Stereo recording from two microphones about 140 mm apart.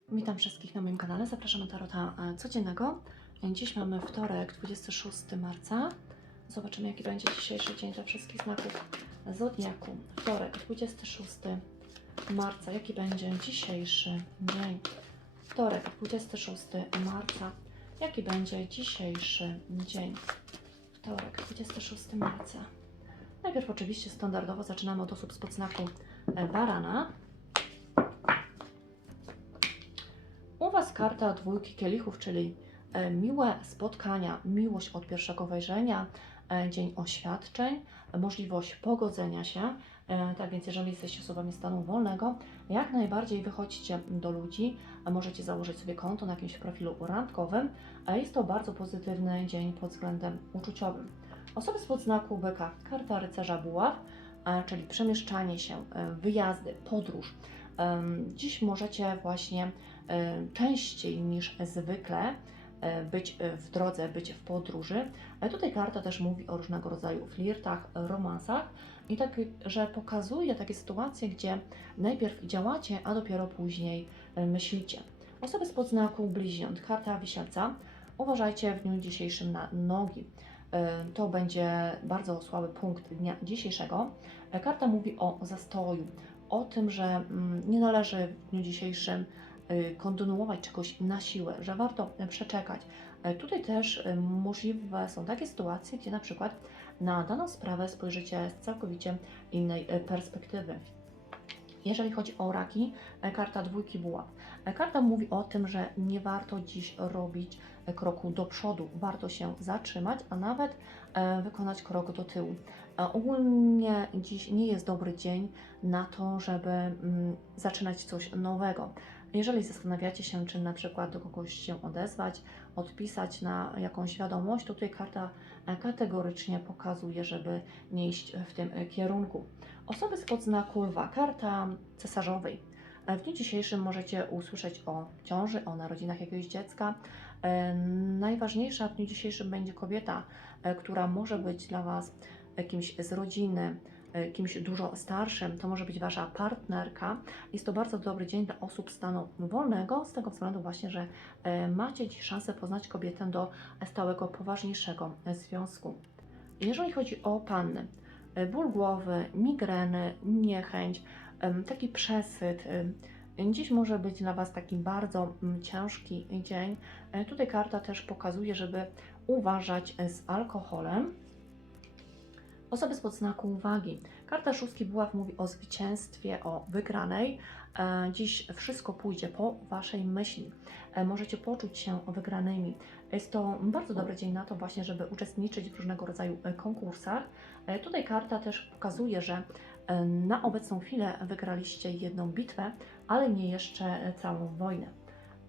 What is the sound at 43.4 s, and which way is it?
A woman's voice, 30° right (ahead or behind).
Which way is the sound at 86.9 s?
30° right (ahead or behind).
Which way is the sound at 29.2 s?
30° right (ahead or behind).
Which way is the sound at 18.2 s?
35° right (ahead or behind).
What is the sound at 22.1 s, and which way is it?
A woman's voice, 40° right (ahead or behind).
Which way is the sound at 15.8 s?
30° right (ahead or behind).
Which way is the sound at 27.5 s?
15° right (ahead or behind).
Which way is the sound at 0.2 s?
25° right (ahead or behind).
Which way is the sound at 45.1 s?
30° right (ahead or behind).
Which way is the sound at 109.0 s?
20° right (ahead or behind).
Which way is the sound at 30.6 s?
35° right (ahead or behind).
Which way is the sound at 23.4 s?
30° right (ahead or behind).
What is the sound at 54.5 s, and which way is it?
A woman's voice, 25° right (ahead or behind).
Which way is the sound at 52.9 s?
35° right (ahead or behind).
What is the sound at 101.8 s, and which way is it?
Speech, 30° right (ahead or behind).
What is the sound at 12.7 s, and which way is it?
Speech, 35° right (ahead or behind).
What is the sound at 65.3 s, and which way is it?
Speech, 30° right (ahead or behind).